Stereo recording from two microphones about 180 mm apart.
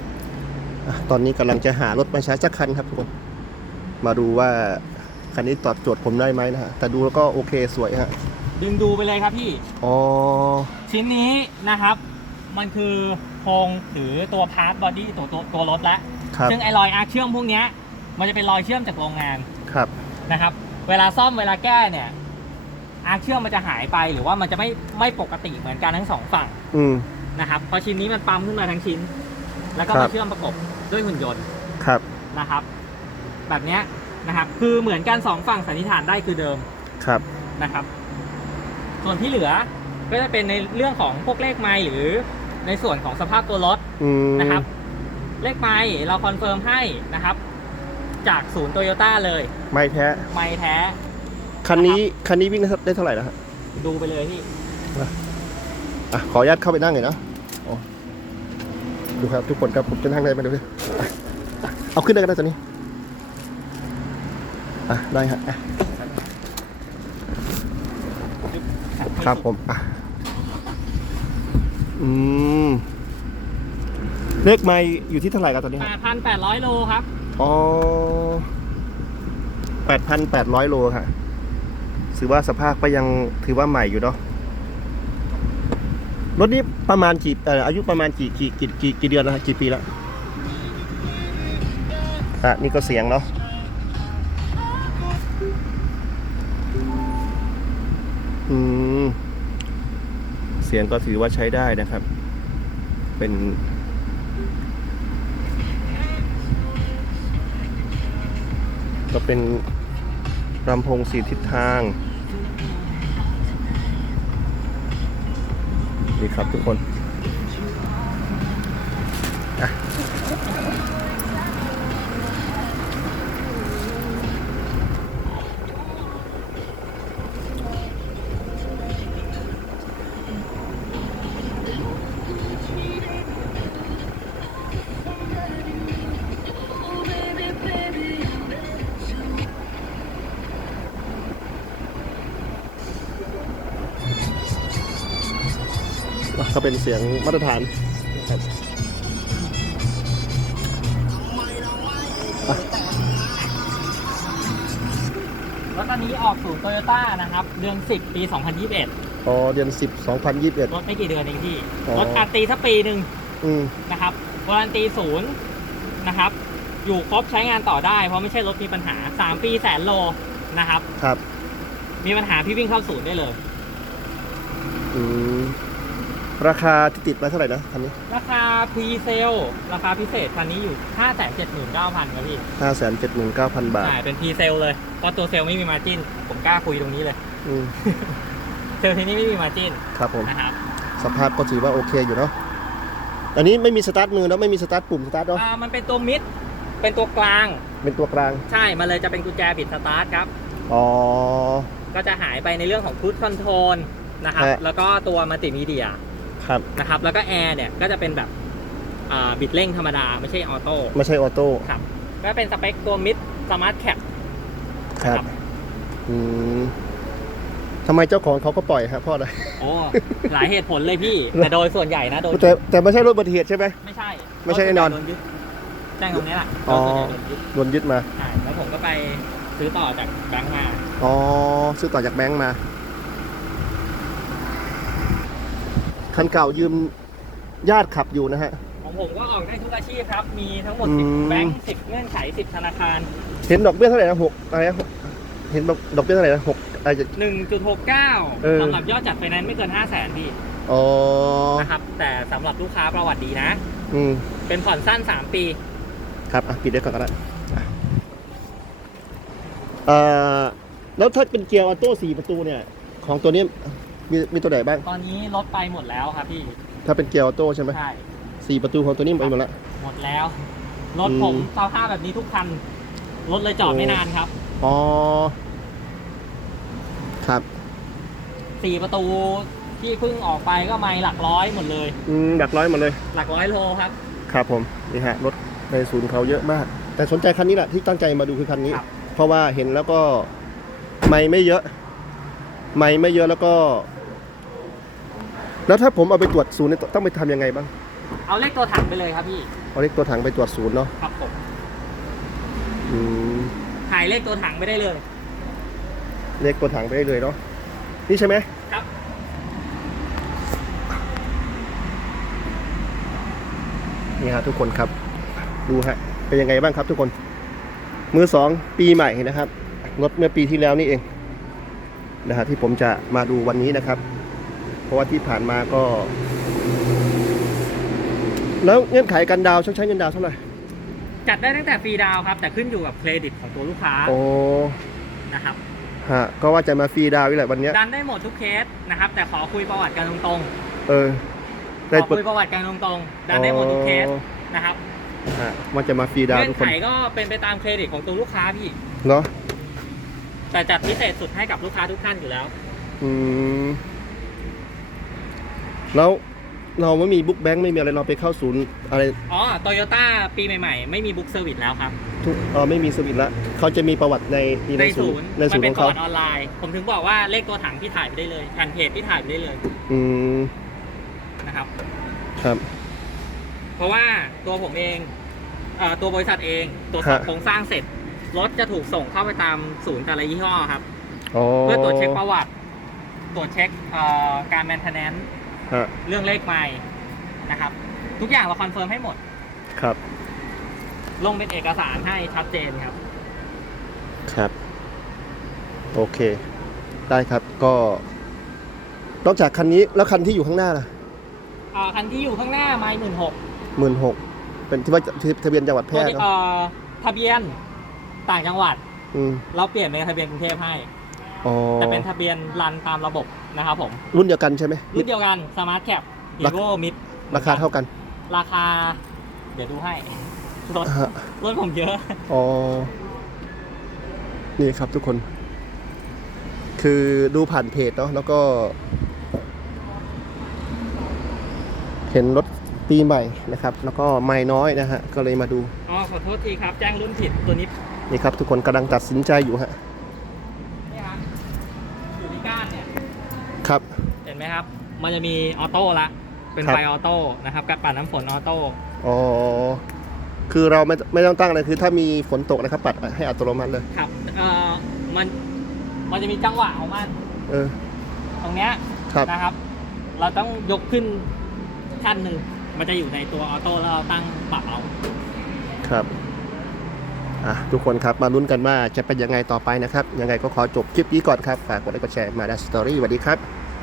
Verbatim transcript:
ตอนนี้กำลังจะหารถมาใช้สักคันครับทุกคนมาดูว่าคันนี้ตอบโจทย์ผมได้ไหมนะฮะแต่ดูแล้วก็โอเคสวยฮะดึงดูไปเลยครับพี่อ๋อชิ้นนี้นะครับมันคือโครงหรือตัวพาร์ทบอดี้ตัวตัวตัวรถแล้วซึ่งไอรอยอาร์คเชื่อมพวกนี้มันจะเป็นรอยเชื่อมจากโรงงานครับนะครับเวลาซ่อมเวลาแก้เนี่ยอาร์คเชื่อมมันจะหายไปหรือว่ามันจะไม่ไม่ปกติเหมือนกันทั้งสองฝั่งนะครับพอชิ้นนี้มันปั๊มขึ้นมาทั้งชิ้นแล้วก็มาเชื่อมประกบด้วยหุ่นยนต์ครับนะครับแบบนี้นะครับคือเหมือนกันสองฝั่งสันนิษฐานได้คือเดิมครับนะครับส่วนที่เหลือก็จะเป็นในเรื่องของพวกเลขไมล์หรือในส่วนของสภาพตัวรถนะครับเลขไมล์เราคอนเฟิร์มให้นะครับจากศูนย์โตโยต้าเลยไมล์แท้ไมล์แท้คันนี้คันนี้วิ่งได้เท่าไหร่นะฮะดูไปเลยพี่อ่ะขออนุญาตเข้าไปนั่งหน่อยนะดูครับทุกคนครับผมจะนั่งได้ไหมดูดิเอาขึ้นได้ก็ได้ตอนนี้อ่ะได้ฮะครับผมอ่ะอืมเลขไมล์อยู่ที่เท่าไหร่ครับตอนนี้ แปดพันแปดร้อย โลครับอ๋อ แปดพันแปดร้อย โลค่ะถือว่าสภาพก็ยังถือว่าใหม่อยู่เนาะรถนี้ประมาณกี่เอ่ออายุประมาณกี่กี่กี่กี่กี่เดือนแล้วกี่ปีแล้วอ่ะนี่ก็เสียงเนาะอืมเสียงก็ถือว่าใช้ได้นะครับเป็นก็เป็นลำโพงสี่ทิศทางนี่ครับทุกคนอ่ะก็เป็นเสียงมาตรฐานนะครับแล้วตอนนี้ออกสู่โตโยต้านะครับเดือนสิบปีสองพันยี่สิบเอ็ดอ๋อเดือนสิบ สองพันยี่สิบเอ็ดรถไม่กี่เดือนเองพี่รถการตีสักปีหนึ่งนะครับการันตีศูนย์นะครับอยู่ครบใช้งานต่อได้เพราะไม่ใช่รถมีปัญหาสามปีแสนโลนะครับครับมีปัญหาพี่วิ่งเข้าศูนย์ได้เลยอืมราคาที่ติดมาเท่าไหร่นะคันนี้ราคาพรีเซลราคาพิเศษคันนี้อยู่ ห้าแสนเจ็ดหมื่นเก้าพัน ครับพี่ ห้าแสนเจ็ดหมื่นเก้าพัน บาทใช่เป็นพรีเซลเลยเพราะตัวเซลไม่มีมาร์จิ้นผมกล้าคุยตรงนี้เลยอืมเซลที่นี่ไม่มีมาร์จิ้นครับผมนะครับสภาพก็ถือว่าโอเคอยู่เนาะอันนี้ไม่มีสตาร์ทมือแล้วไม่มีสตาร์ทปุ่มสตาร์ทเนาะอ่ามันเป็นตัวมิดเป็นตัวกลางเป็นตัวกลางใช่มันเลยจะเป็นกุญแจบิดสตาร์ทครับอ๋อก็จะหายไปในเรื่องของครูซคอนโทรลนะครับแล้วก็ตัวมัลติมีเดียนะครับแล้วก็แอร์เนี่ยก็จะเป็นแบบบิดเร่งธรรมดาไม่ใช่ออโต้ไม่ใช่ออโต้ครับก็เป็นสเปคตัวมิดสมาร์ทแคปครับอืมทำไมเจ้าของเขาก็ปล่อยครับพ่อเลยโอ้หลายเหตุผลเลยพี่แต่โดยส่วนใหญ่นะโดยแต่แต่ไม่ใช่รถอุบัติเหตุใช่ไหมไม่ใช่ไม่ใช่แน่นอนแจ้งตรงนี้แหละอ๋อโดนยึดมาใช่แล้วผมก็ไปซื้อต่อจากแบงก์มาอ๋อซื้อต่อจากแบงก์มาคันเก่ายืม ญาติขับอยู่นะฮะของผมก็ออกได้ทุกอาชีพครับมีทั้งหมดสิบแบงค์สิบเงื่อนไขสิบธนาคารเห็นดอกเบี้ยเท่าไหร่นะหกอะไรนะเห็นดอกเบี้ยเท่าไหร่นะหกอะไรจะหนึ่งจุดหกเก้าสำหรับยอดจัดไฟแนนซ์ไม่เกินห้าแสนพี่อ๋อนะครับแต่สำหรับลูกค้าประวัติดีนะอืมเป็นผ่อนสั้นสามปีครับอ่ะปิดได้ก่อนก็ได้เอ่อแล้วถ้าเป็นเกียร์ออโต้สี่ประตูเนี่ยของตัวนี้มีมีตัวไหนบ้างตอนนี้รถไปหมดแล้วครับพี่ถ้าเป็นเกียร์ออโต้ใช่ไหมใช่สี่ประตูของตัวนี้ไปหมดแล้วหมดแล้วรถผมสภาพแบบนี้ทุกคันรถเลยจอดไม่นานครับอ๋อครับสี่ประตูที่เพิ่งออกไปก็ไม่หลักร้อยหมดเลยอืมหลักร้อยหมดเลยหลักร้อยโลครับครับผมนี่ฮะรถในศูนย์เขาเยอะมากแต่สนใจคันนี้แหละที่ตั้งใจมาดูคือคันนี้เพราะว่าเห็นแล้วก็ไม่ไม่เยอะไม่ไม่เยอะแล้วก็แล้วถ้าผมเอาไปตรวจศูนย์ต้องไปทำยังไงบ้างเอาเลขตัวถังไปเลยครับพี่เอาเลขตัวถังไปตรวจศูนย์เนาะครับผมอืมถ่ายเลขตัวถังไปได้เลยเลขตัวถังไปได้เลยเนาะนี่ใช่ไหมครับนี่ฮะทุกคนครับดูฮะเป็นยังไงบ้างครับทุกคนมือสองปีใหม่นะครับรถเมื่อปีที่แล้วนี่เองนะฮะที่ผมจะมาดูวันนี้นะครับเพราะว่าที่ผ่านมาก็แล้วเงื่อนไขการดาวต้องใช้เงินดาวเท่าไหร่จัดได้ตั้งแต่ฟรีดาวครับแต่ขึ้นอยู่กับเครดิตของตัวลูกค้าโอ้นะครับฮะก็ว่าจะมาฟรีดาวนี่แหละวันนี้ดันได้หมดทุกเคสนะครับแต่ขอคุยประวัติกันตรงๆเออขอคุยประวัติกันตรงๆดันได้หมดทุกเคสนะครับว่าจะมาฟรีดาวทุกคนเงื่อนไขก็เป็นไปตามเครดิตของตัวลูกค้าพี่เนาะแต่จัดพิเศษสุดให้กับลูกค้าทุกท่านอยู่แล้วอืมแล้วเราไม่มีบุ๊กแบงค์ไม่มีอะไรเราไปเข้าศูนย์อะไรอ๋อโตโยต้าปีใหม่ๆไม่มีบุ๊กเซอร์วิสแล้วครับทุกอ๋อไม่มีเซอร์วิสแล้วเขาจะมีประวัติในในศูนย์ในศูนย์ของเขามันเป็นประวัติออนไลน์ผมถึงบอกว่าเลขตัวถังที่ถ่ายไปได้เลยการเพจที่ถ่ายไปได้เลยอืมนะครับครับเพราะว่าตัวผมเองเอ่อตัวบริษัทเองตัวโครงสร้างเสร็จรถจะถูกส่งเข้าไปตามศูนย์แต่ละยี่ห้อครับเพื่อตรวจเช็คประวัติตรวจเช็คการแมนเทนแนนซ์เรื่องเลขไมล์นะครับทุกอย่างเราคอนเฟิร์มให้หมดครับลงเป็นเอกสารให้ชัดเจนครับครับโอเคได้ครับก็นอกจากคันนี้แล้วคันที่อยู่ข้างหน้าล่ะอ่าคันที่อยู่ข้างหน้าไมล์หมื่นหกหมื่นหกเป็นที่ว่าทะเบียนจังหวัดแพร่เนาะทะเบียนต่างจังหวัดเราเปลี่ยนเป็นทะเบียนกรุงเทพให้แต่เป็นทะเบียนรันตามระบบนะครับผมรุ่นเดียวกันใช่ไหมรุ่นเดียวกันสมาร์ทแคปฮีโร่มิดราคาเท่ากันราคาเดี๋ยวดูให้รถรถผมเยอะอ๋อนี่ครับทุกคนคือดูผ่านเพจเนาะแล้วก็เห็นรถปีใหม่นะครับแล้วก็ไม่น้อยนะฮะก็เลยมาดูอ๋อขอโทษทีครับแจ้งรุ่นผิดตัวนี้นี่ครับทุกคนกำลังตัดสินใจอยู่ฮะนี่ครับอยู่ที่ก้านเนี่ยครับเห็นไหมครับมันจะมีออโต้ละเป็นไฟออโต้นะครับกับปัดน้ำฝนออโต้อ๋อคือเราไม่ไม่ต้องตั้งเลยคือถ้ามีฝนตกนะครับปัดให้อัตโนมัติเลยครับเอ่อมันมันจะมีจังหวะของมันเออตรงเนี้ยนะครับเราต้องยกขึ้นขั้นหนึ่งมันจะอยู่ในตัวออโต้แล้วเราตั้งปรับเอาครับอ่ะทุกคนครับมาลุ้นกันว่าจะเป็นยังไงต่อไปนะครับยังไงก็ขอจบคลิปนี้ก่อนครับฝากกดไลค์กดแชร์มาดัสสตอรี่สวัสดีครับ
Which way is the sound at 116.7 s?
15° left (ahead or behind).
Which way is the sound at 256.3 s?
10° right (ahead or behind).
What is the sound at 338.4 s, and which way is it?
Speech, 50° left (ahead or behind).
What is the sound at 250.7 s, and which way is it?
A man's voice, 30° right (ahead or behind).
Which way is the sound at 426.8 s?
20° right (ahead or behind).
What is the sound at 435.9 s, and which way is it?
Speech, 60° left (ahead or behind).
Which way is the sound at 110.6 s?
10° right (ahead or behind).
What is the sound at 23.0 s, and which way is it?
A man's voice, 15° left (ahead or behind).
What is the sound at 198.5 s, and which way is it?
Speech, 70° left (ahead or behind).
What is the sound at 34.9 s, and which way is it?
Speech, 5° left (ahead or behind).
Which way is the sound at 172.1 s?
45° left (ahead or behind).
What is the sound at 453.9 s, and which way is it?
Speech, 70° left (ahead or behind).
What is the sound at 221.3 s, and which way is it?
Speech, 10° left (ahead or behind).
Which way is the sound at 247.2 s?
55° left (ahead or behind).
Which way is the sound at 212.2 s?
45° left (ahead or behind).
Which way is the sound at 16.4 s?
20° right (ahead or behind).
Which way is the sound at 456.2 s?
30° left (ahead or behind).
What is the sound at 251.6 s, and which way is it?
Speech, 65° left (ahead or behind).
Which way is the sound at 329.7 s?
30° left (ahead or behind).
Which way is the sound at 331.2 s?
65° left (ahead or behind).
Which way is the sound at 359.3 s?
65° left (ahead or behind).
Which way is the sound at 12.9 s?
50° left (ahead or behind).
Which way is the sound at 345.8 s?
10° left (ahead or behind).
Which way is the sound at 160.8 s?
35° left (ahead or behind).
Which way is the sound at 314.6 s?
10° right (ahead or behind).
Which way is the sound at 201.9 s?
60° left (ahead or behind).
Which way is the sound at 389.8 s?
15° left (ahead or behind).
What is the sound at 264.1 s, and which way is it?
Speech, 25° right (ahead or behind).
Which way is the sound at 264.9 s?
25° left (ahead or behind).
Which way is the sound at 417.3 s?
20° right (ahead or behind).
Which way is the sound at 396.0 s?
Centre (ahead or behind).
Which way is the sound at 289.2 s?
35° left (ahead or behind).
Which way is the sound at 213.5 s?
50° left (ahead or behind).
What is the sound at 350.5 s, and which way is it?
Speech, 80° left.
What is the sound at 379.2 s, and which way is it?
Speech, 65° left (ahead or behind).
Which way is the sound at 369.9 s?
30° left (ahead or behind).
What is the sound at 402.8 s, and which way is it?
Speech, 25° left (ahead or behind).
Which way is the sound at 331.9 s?
65° left (ahead or behind).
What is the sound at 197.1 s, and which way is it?
Speech, 65° left (ahead or behind).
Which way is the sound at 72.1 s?
40° left (ahead or behind).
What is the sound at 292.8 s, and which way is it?
Speech, 30° left (ahead or behind).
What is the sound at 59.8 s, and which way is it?
Speech, 10° left (ahead or behind).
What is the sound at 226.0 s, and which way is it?
Speech, 15° right (ahead or behind).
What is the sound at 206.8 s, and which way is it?
Speech, 70° left (ahead or behind).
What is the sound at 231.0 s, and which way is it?
Speech, 20° right (ahead or behind).